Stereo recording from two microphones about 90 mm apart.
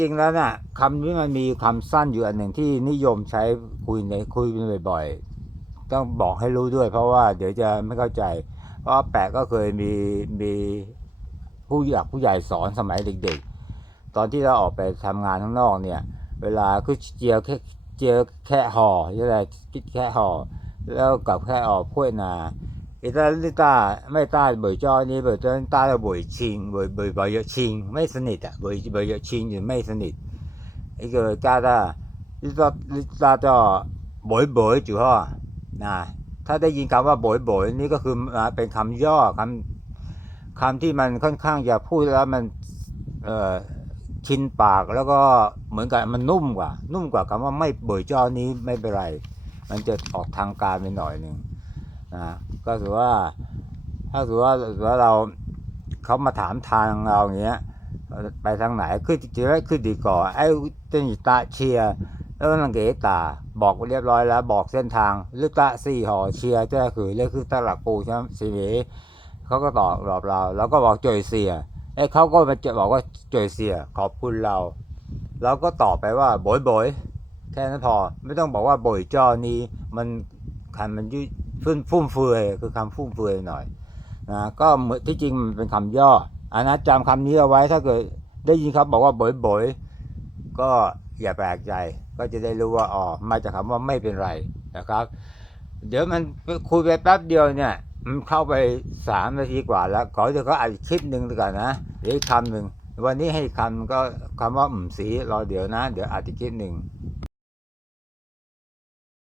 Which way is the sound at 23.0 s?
25° right (ahead or behind).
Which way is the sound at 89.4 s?
40° right (ahead or behind).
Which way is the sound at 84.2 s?
55° right (ahead or behind).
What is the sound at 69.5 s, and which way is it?
Speech, 60° right (ahead or behind).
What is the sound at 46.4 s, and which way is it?
Speech, 45° right (ahead or behind).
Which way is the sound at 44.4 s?
35° right (ahead or behind).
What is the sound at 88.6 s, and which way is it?
Speech, 90° right.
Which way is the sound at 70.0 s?
45° right (ahead or behind).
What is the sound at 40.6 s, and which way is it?
Speech, 25° right (ahead or behind).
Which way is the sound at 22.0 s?
60° right (ahead or behind).